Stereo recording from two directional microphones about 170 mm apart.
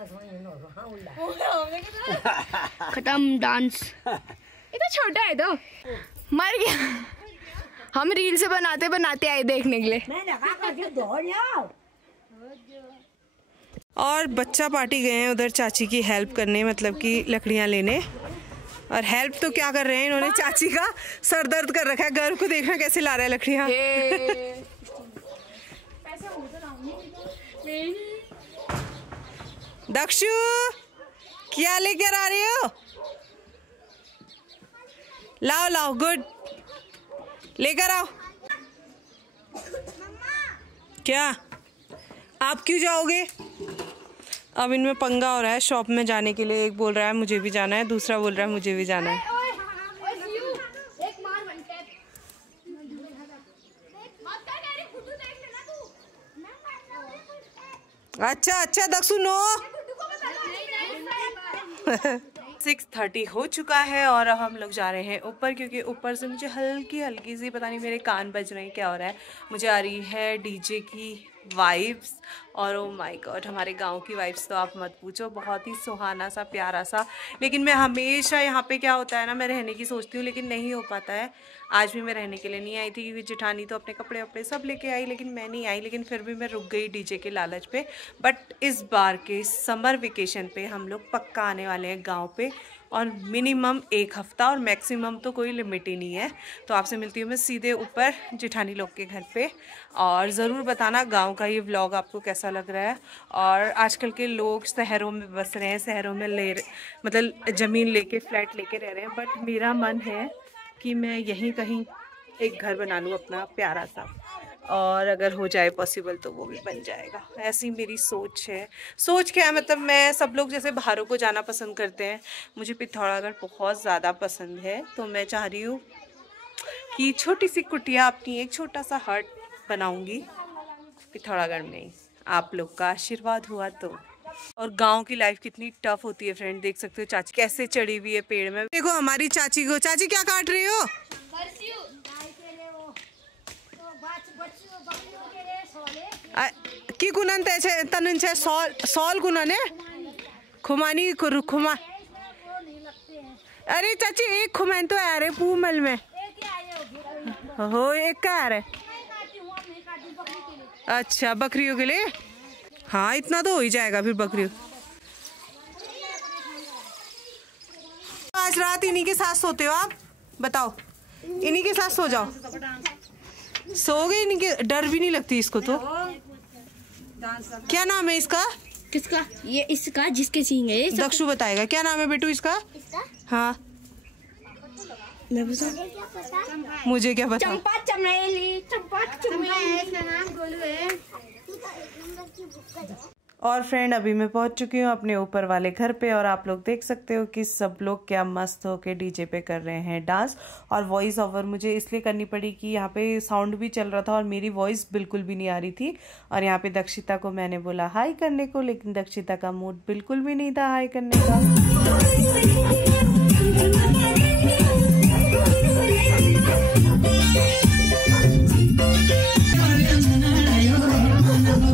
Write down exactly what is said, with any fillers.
खत्म डांस। इतना छोटा है तो मर गया। हम रील से बनाते बनाते आए देखने के लिए। और बच्चा पार्टी गए हैं उधर चाची की हेल्प करने, मतलब कि लकड़ियाँ लेने। और हेल्प तो क्या कर रहे हैं इन्होंने, चाची का सर दर्द कर रखा है। गर्व को देखना कैसे ला रहा है लकड़ियाँ। दक्षु क्या लेकर आ रही हो? लाओ लाओ, गुड, लेकर आओ। क्या आप क्यों जाओगे? अब इनमें पंगा हो रहा है शॉप में जाने के लिए। एक बोल रहा है मुझे भी जाना है, दूसरा बोल रहा है मुझे भी जाना है। अच्छा अच्छा दक्षु नो। सिक्स थर्टी हो चुका है और अब हम लोग जा रहे हैं ऊपर, क्योंकि ऊपर से मुझे हल्की हल्की सी, पता नहीं मेरे कान बज रहे हैं क्या हो रहा है, मुझे आ रही है डीजे की वाइब्स। और ओ माय गॉड, हमारे गांव की वाइब्स तो आप मत पूछो, बहुत ही सुहाना सा प्यारा सा। लेकिन मैं हमेशा यहाँ पे क्या होता है ना, मैं रहने की सोचती हूँ लेकिन नहीं हो पाता है। आज भी मैं रहने के लिए नहीं आई थी क्योंकि जेठानी तो अपने कपड़े वपड़े सब लेके आई, लेकिन मैं नहीं आई। लेकिन फिर भी मैं रुक गई डीजे के लालच पे। बट इस बार के समर वेकेशन पे हम लोग पक्का आने वाले हैं गाँव पे, और मिनिमम एक हफ़्ता, और मैक्सिमम तो कोई लिमिट ही नहीं है। तो आपसे मिलती हूँ मैं सीधे ऊपर जेठानी लोग के घर पे। और ज़रूर बताना गांव का ये व्लॉग आपको कैसा लग रहा है। और आजकल के लोग शहरों में बस रहे हैं, शहरों में ले मतलब ज़मीन लेके फ्लैट लेके रह रहे हैं। बट मेरा मन है कि मैं यहीं कहीं एक घर बना लूँ अपना प्यारा सा, और अगर हो जाए पॉसिबल तो वो भी बन जाएगा। ऐसी मेरी सोच है। सोच क्या है, मतलब मैं, सब लोग जैसे बाहरों को जाना पसंद करते हैं, मुझे पिथौरागढ़ बहुत ज़्यादा पसंद है। तो मैं चाह रही हूँ कि छोटी सी कुटिया, अपनी एक छोटा सा हट बनाऊँगी पिथौरागढ़ में ही, आप लोग का आशीर्वाद हुआ तो। और गांव की लाइफ कितनी टफ होती है फ्रेंड, देख सकते हो चाची कैसे चढ़ी हुई है पेड़ में। देखो हमारी चाची को, चाची क्या काट रही हो? की कुनन ते तनन छे सॉल सॉल कुनन है खुमानी कुरु खुमा। अरे चाची एक खुमान तो आ रहे पूमल में हो, एक का आ रहे। अच्छा बकरियों के लिए, हाँ इतना तो हो ही जाएगा फिर बकरियों। आज रात इन्हीं के साथ सोते हो आप? बताओ, इन्हीं के साथ सो जाओ। सो गए इन्हीं के, डर भी नहीं लगती इसको तो। क्या नाम है इसका? किसका? ये इसका जिसके सींग है। दक्षु बताएगा क्या नाम है बेटू इसका? इसका? हाँ मैं बता, मुझे क्या पता। चंपा चमेली, चंपा चमेली, इसका नाम गोलू है। और फ्रेंड अभी मैं पहुंच चुकी हूँ अपने ऊपर वाले घर पे, और आप लोग देख सकते हो कि सब लोग क्या मस्त होके डीजे पे कर रहे हैं डांस। और वॉइस ओवर मुझे इसलिए करनी पड़ी कि यहाँ पे साउंड भी चल रहा था और मेरी वॉइस बिल्कुल भी नहीं आ रही थी। और यहाँ पे दक्षिता को मैंने बोला हाई करने को, लेकिन दक्षिता का मूड बिल्कुल भी नहीं था हाई करने का।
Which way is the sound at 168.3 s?
Centre (ahead or behind).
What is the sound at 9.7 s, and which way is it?
Speech, centre (ahead or behind).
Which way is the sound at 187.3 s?
75° left (ahead or behind).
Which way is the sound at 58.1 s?
10° left (ahead or behind).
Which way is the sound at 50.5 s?
20° left (ahead or behind).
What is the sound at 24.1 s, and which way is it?
Speech, centre (ahead or behind).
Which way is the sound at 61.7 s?
10° left (ahead or behind).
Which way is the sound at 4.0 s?
15° left (ahead or behind).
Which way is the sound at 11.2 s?
30° right (ahead or behind).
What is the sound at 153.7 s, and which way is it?
Speech, 10° left (ahead or behind).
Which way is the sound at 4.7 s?
15° right (ahead or behind).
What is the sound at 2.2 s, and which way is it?
Speech, 10° left (ahead or behind).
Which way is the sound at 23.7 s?
25° left (ahead or behind).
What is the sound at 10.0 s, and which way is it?
A woman's voice, 35° right (ahead or behind).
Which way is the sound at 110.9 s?
Centre (ahead or behind).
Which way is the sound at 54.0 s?
25° left (ahead or behind).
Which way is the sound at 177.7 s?
5° left (ahead or behind).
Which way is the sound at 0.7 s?
30° right (ahead or behind).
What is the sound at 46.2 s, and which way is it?
A woman's voice, 15° left (ahead or behind).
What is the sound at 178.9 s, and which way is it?
A woman's voice, 90° left.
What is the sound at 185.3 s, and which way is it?
Speech, 70° left (ahead or behind).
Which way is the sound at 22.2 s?
10° left (ahead or behind).